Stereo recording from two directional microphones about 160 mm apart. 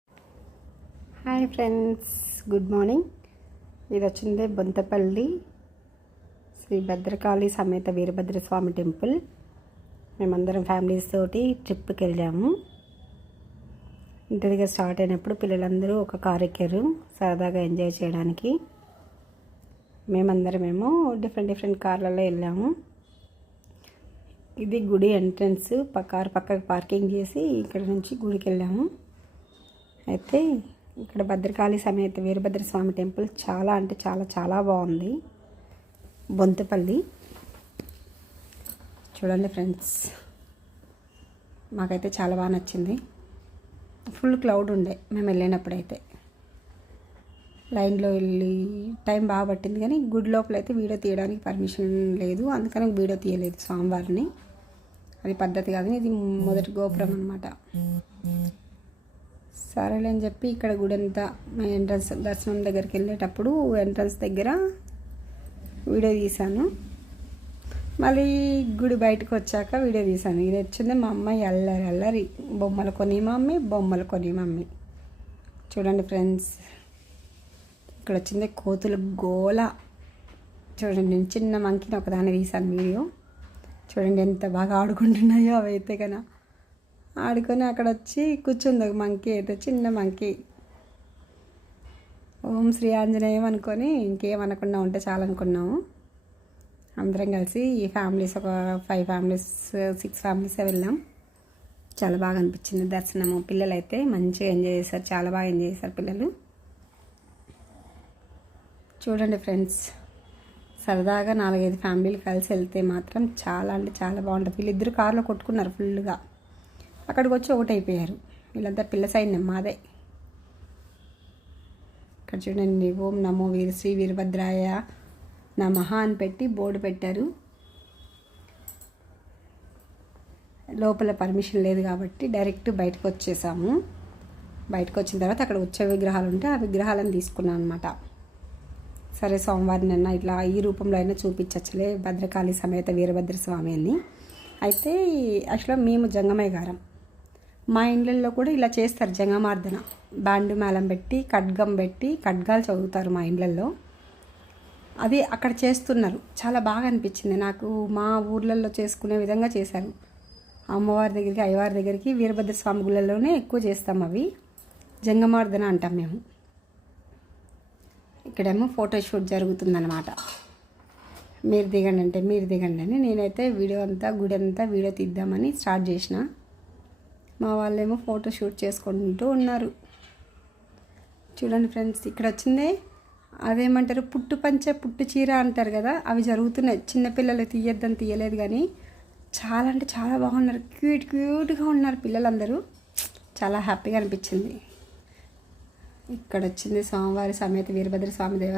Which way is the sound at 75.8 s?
5° right (ahead or behind).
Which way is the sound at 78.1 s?
5° right (ahead or behind).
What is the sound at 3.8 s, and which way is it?
A woman's voice, 10° right (ahead or behind).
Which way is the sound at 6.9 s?
10° right (ahead or behind).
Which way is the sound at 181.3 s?
Centre (ahead or behind).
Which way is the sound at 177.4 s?
Centre (ahead or behind).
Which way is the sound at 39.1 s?
5° right (ahead or behind).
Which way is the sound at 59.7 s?
5° right (ahead or behind).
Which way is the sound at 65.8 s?
5° right (ahead or behind).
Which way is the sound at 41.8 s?
10° right (ahead or behind).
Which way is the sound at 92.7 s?
10° right (ahead or behind).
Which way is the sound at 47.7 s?
10° right (ahead or behind).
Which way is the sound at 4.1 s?
10° left (ahead or behind).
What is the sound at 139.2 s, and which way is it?
A woman's voice, 5° right (ahead or behind).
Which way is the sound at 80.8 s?
5° right (ahead or behind).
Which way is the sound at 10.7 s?
5° right (ahead or behind).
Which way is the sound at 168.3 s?
5° right (ahead or behind).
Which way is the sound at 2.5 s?
Centre (ahead or behind).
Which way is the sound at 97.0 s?
5° right (ahead or behind).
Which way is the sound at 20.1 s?
Centre (ahead or behind).